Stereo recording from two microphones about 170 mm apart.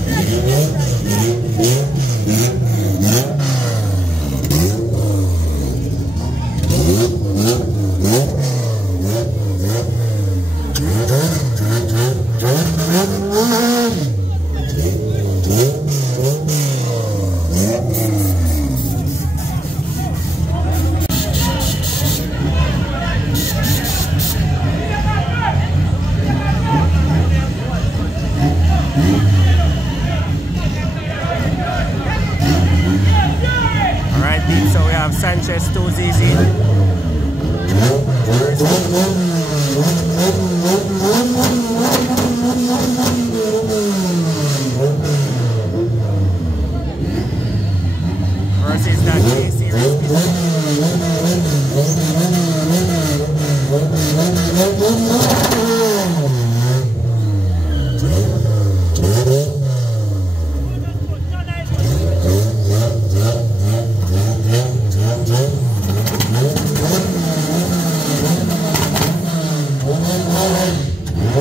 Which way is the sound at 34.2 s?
15° left (ahead or behind).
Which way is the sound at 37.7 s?
20° left (ahead or behind).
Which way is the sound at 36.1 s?
20° left (ahead or behind).